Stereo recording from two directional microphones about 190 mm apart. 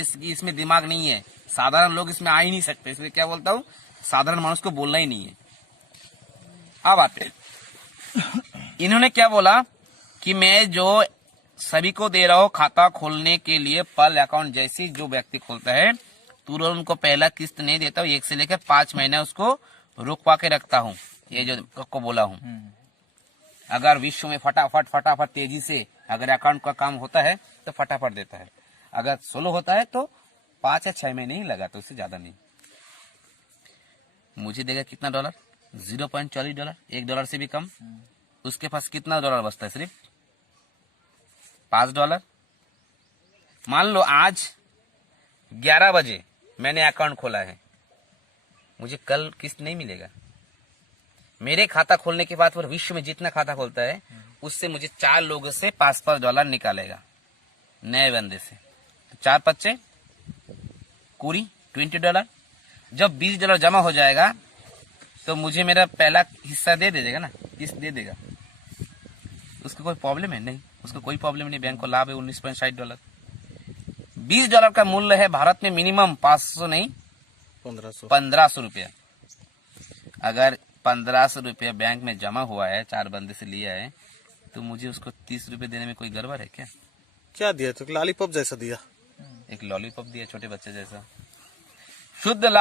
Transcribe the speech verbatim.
इसमें दिमाग नहीं है, साधारण लोग इसमें आ ही नहीं सकते, इसलिए क्या बोलता हूँ, साधारण मानुष को बोलना ही नहीं है। अब आते, इन्होंने क्या बोला कि मैं जो सभी को दे रहा हूँ खाता खोलने के लिए पर्ल अकाउंट, जैसी जो व्यक्ति खोलता है तुरंत उनको पहला किस्त नहीं देता हूँ, एक से लेकर पांच महीने उसको रुकवा के रखता हूँ। ये जो आपको बोला हूँ, अगर विश्व में फटाफट फटाफट तेजी से अगर अकाउंट का काम होता है तो फटाफट देता है, अगर सोलो होता है तो पांच या छह महीने ही लगा, तो उससे ज्यादा नहीं। मुझे देगा कितना डॉलर, जीरो पॉइंट चालीस डॉलर, एक डॉलर से भी कम। उसके पास कितना डॉलर बचता है, सिर्फ पांच डॉलर। मान लो आज ग्यारह बजे मैंने अकाउंट खोला है, मुझे कल किस्त नहीं मिलेगा। मेरे खाता खोलने के बाद फिर विश्व में जितना खाता खोलता है उससे मुझे चार लोगों से पांच पांच डॉलर निकालेगा, नए बंदे से। तो चार पच्चे कुड़ी ट्वेंटी डॉलर। जब बीस डॉलर जमा हो जाएगा तो मुझे मेरा पहला हिस्सा दे दे देगा ना, किस्त दे देगा। उसका कोई प्रॉब्लम है नहीं, उसका कोई प्रॉब्लम नहीं, बैंक को लाभ है उन्नीस पॉइंट साठ डॉलर। बीस डॉलर का मूल्य है भारत में मिनिमम पांच सौ नहीं पंद्रह सौ पंद्रह सौ रुपया। अगर पंद्रह सौ रुपया बैंक में जमा हुआ है, चार बंदे से लिया है, तो मुझे उसको तीस रुपए देने में कोई गड़बड़ है क्या? क्या दिया? तो लॉलीपॉप जैसा दिया, एक लॉलीपॉप दिया छोटे बच्चे जैसा, शुद्ध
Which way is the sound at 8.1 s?
30° left (ahead or behind).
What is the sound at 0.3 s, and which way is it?
Speech, 10° right (ahead or behind).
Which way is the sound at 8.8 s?
5° right (ahead or behind).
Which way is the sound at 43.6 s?
10° right (ahead or behind).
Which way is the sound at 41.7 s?
10° right (ahead or behind).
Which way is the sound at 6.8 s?
15° right (ahead or behind).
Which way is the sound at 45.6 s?
10° right (ahead or behind).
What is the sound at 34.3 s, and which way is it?
A man's voice, 10° right (ahead or behind).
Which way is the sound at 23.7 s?
5° right (ahead or behind).